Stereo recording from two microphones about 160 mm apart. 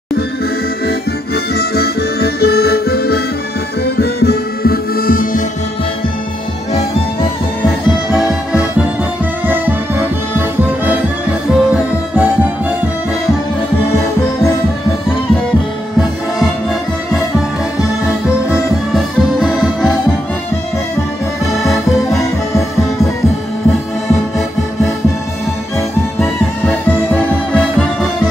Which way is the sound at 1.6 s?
80° left.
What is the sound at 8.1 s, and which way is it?
Music, 5° right (ahead or behind).